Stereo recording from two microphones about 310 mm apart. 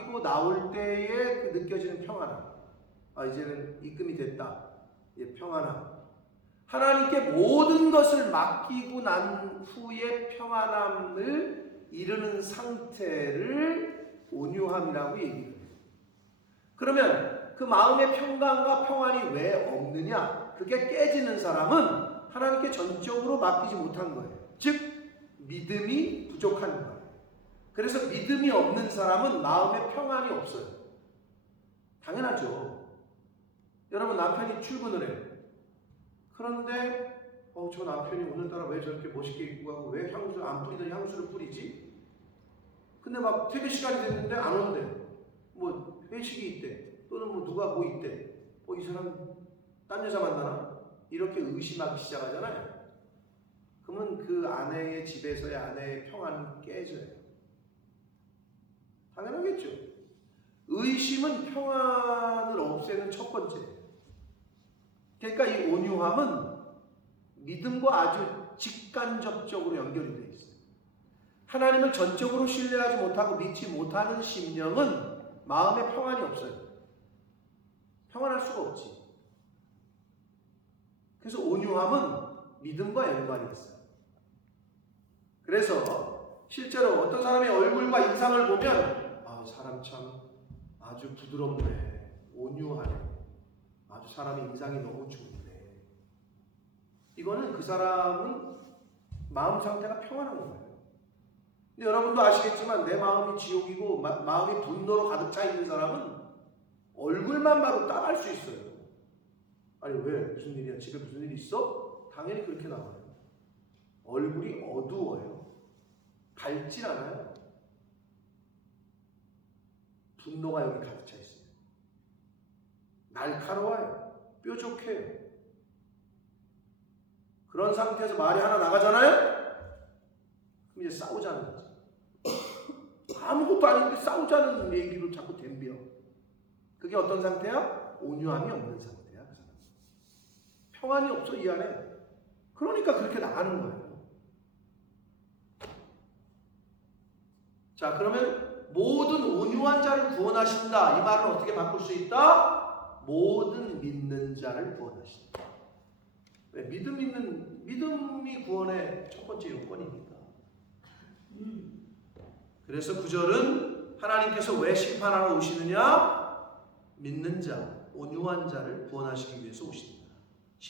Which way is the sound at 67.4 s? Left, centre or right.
Centre.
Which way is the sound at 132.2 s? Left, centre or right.
Left.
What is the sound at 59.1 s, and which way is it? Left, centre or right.
A man's voice, centre.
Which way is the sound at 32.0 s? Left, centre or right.
Centre.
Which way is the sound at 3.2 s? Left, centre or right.
Centre.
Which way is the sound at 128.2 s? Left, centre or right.
Centre.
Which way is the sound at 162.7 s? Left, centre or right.
Centre.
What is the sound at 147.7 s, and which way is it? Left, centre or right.
A man's voice, centre.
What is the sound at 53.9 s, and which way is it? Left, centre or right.
A man's voice, centre.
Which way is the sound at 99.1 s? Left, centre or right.
Centre.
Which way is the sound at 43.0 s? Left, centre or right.
Centre.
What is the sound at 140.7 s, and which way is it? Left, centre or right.
A man's voice, centre.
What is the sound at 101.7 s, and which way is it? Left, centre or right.
A man's voice, centre.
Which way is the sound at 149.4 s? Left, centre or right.
Centre.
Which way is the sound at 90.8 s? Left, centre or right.
Centre.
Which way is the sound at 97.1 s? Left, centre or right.
Centre.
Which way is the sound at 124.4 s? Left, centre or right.
Centre.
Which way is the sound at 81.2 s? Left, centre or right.
Centre.